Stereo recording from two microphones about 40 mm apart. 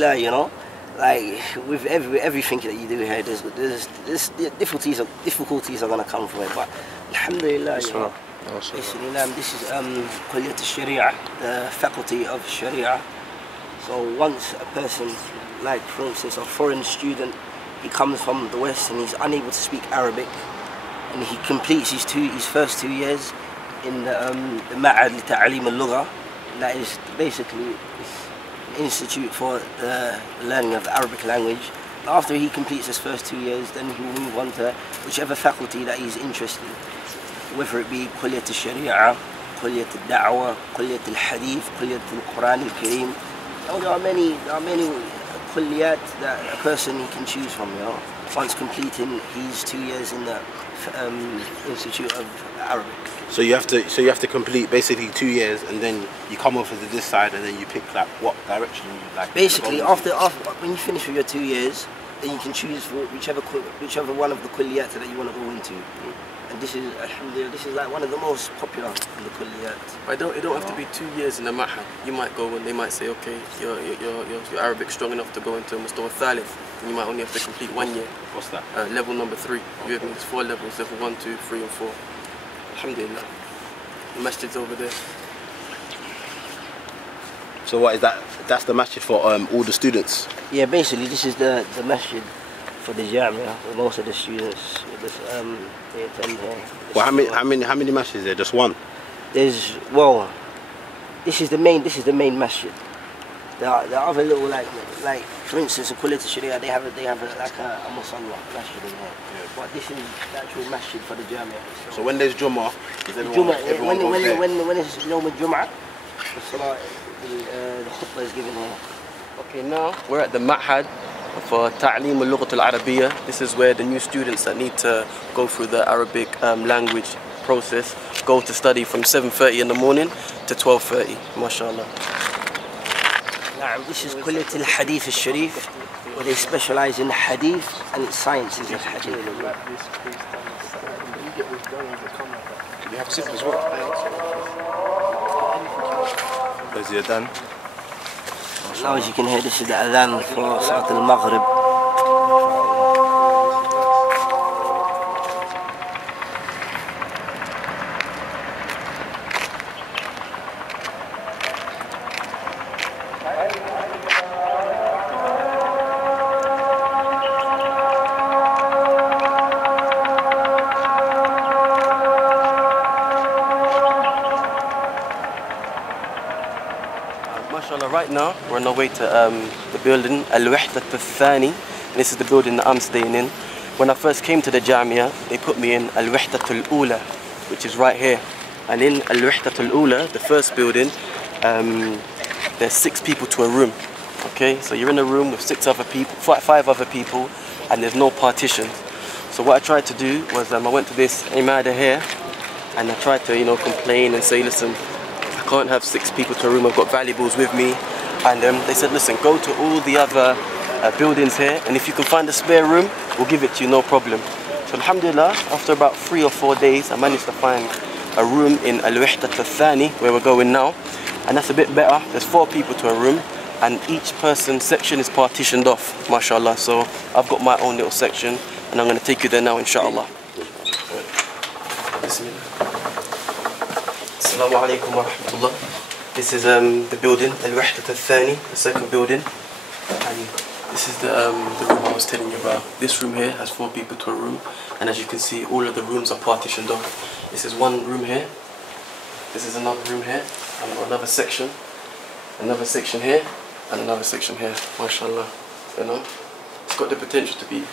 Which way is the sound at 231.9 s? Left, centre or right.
Centre.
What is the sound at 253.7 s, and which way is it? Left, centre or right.
Speech, right.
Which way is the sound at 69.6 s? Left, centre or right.
Centre.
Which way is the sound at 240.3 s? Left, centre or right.
Centre.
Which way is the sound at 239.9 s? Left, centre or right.
Centre.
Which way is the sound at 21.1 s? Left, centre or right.
Centre.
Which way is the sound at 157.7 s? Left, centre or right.
Centre.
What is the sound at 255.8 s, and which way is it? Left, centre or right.
Speech, centre.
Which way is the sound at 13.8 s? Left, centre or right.
Right.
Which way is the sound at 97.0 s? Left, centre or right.
Left.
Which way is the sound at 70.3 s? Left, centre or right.
Centre.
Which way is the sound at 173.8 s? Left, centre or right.
Centre.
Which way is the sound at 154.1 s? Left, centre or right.
Centre.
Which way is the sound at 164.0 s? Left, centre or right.
Centre.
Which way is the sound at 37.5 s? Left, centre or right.
Centre.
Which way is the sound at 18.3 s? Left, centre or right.
Right.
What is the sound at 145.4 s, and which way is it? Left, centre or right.
Boat, centre.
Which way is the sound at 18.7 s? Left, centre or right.
Right.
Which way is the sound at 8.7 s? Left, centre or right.
Centre.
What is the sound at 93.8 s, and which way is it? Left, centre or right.
Speech, right.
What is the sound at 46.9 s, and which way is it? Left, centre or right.
Speech, centre.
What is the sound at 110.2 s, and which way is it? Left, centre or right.
Speech, centre.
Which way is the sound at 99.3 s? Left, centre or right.
Right.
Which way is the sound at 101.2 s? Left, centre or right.
Right.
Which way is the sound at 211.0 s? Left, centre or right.
Centre.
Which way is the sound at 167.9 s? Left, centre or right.
Centre.